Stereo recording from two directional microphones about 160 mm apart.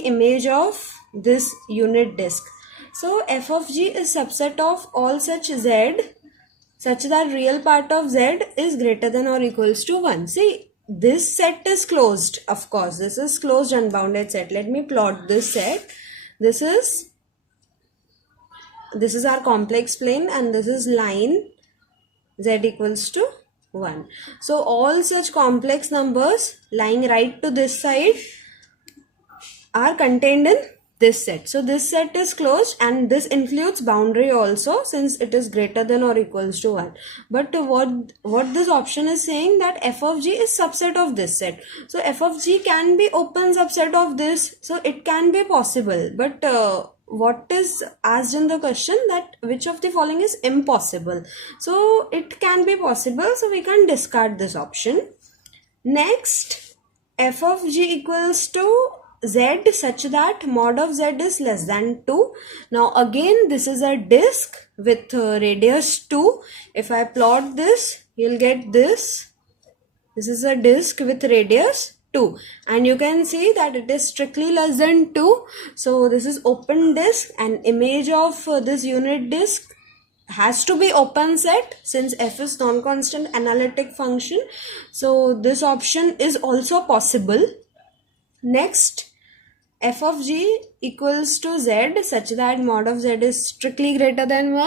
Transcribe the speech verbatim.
image of this unit disk. So f of g is subset of all such z such that real part of z is greater than or equals to one. See, this set is closed. Of course, this is closed unbounded set. Let me plot this set. This is this is our complex plane and this is line z equals to one. So all such complex numbers lying right to this side are contained in this set. So this set is closed and this includes boundary also, since it is greater than or equals to one. But what what this option is saying that f of g is subset of this set. So f of g can be open subset of this. So it can be possible. But uh, what is asked in the question, that which of the following is impossible. So it can be possible. So we can discard this option. Next, f of g equals to z such that mod of z is less than two. Now again, this is a disk with uh, radius two. If I plot this, you'll get this. This is a disk with radius two, and you can see that it is strictly less than two. So this is open disk, and image of uh, this unit disk has to be open set since f is non-constant analytic function. So this option is also possible. Next, f of g equals to z such that mod of z is strictly greater than one.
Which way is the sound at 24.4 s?
45° right (ahead or behind).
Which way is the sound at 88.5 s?
45° right (ahead or behind).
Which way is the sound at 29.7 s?
45° right (ahead or behind).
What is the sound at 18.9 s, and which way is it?
Speech, 45° right (ahead or behind).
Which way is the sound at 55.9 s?
45° right (ahead or behind).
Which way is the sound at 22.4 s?
45° right (ahead or behind).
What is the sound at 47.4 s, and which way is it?
A woman's voice, 45° right (ahead or behind).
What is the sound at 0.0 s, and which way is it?
Speech, 45° right (ahead or behind).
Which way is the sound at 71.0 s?
45° right (ahead or behind).